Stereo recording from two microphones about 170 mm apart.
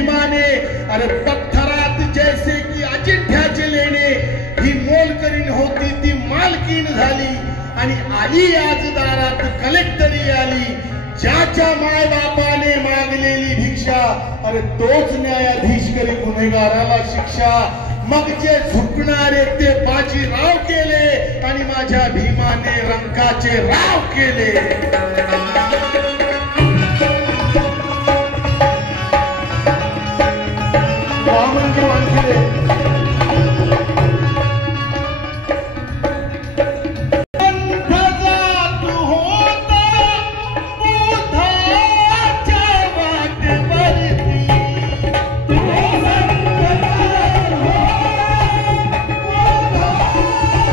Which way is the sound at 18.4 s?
60° left (ahead or behind).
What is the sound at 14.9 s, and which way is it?
Speech, 30° left (ahead or behind).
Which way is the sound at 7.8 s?
65° left (ahead or behind).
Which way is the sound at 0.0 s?
70° left (ahead or behind).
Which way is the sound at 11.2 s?
65° left (ahead or behind).